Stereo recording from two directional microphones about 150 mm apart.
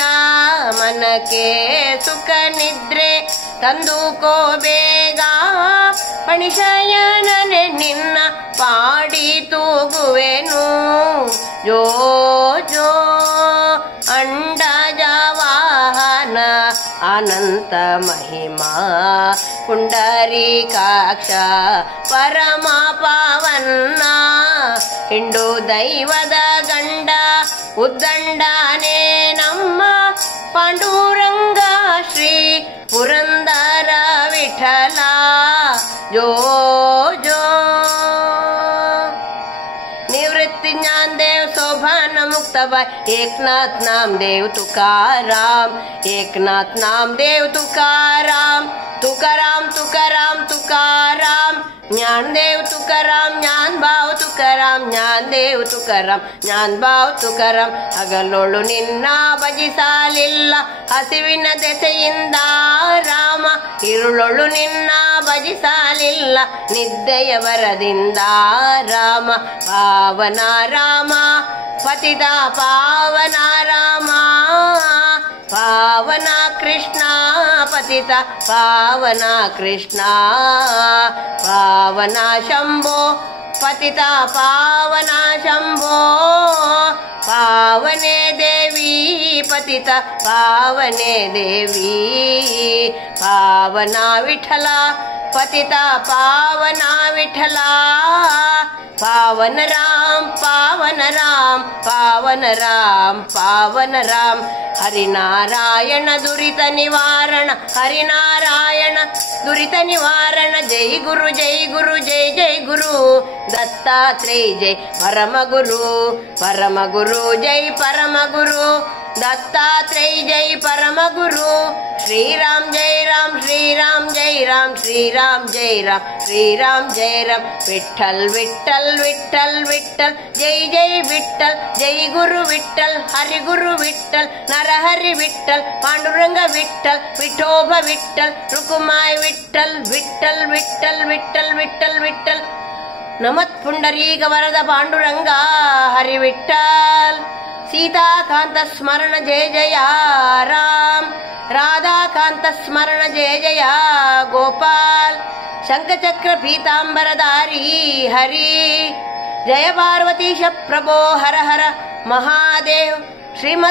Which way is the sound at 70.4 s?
5° right (ahead or behind).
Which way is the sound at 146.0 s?
5° right (ahead or behind).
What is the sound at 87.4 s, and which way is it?
Music, 5° right (ahead or behind).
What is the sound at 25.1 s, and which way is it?
Speech, 25° left (ahead or behind).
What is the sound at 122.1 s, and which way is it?
Music, 5° right (ahead or behind).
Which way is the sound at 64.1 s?
5° right (ahead or behind).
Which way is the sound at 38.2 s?
5° right (ahead or behind).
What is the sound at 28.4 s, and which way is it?
Music, 5° right (ahead or behind).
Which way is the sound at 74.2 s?
30° left (ahead or behind).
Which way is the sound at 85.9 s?
30° left (ahead or behind).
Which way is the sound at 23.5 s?
5° right (ahead or behind).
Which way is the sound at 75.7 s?
5° right (ahead or behind).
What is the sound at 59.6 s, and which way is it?
Music, 5° right (ahead or behind).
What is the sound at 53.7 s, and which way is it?
Music, 5° right (ahead or behind).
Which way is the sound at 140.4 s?
5° right (ahead or behind).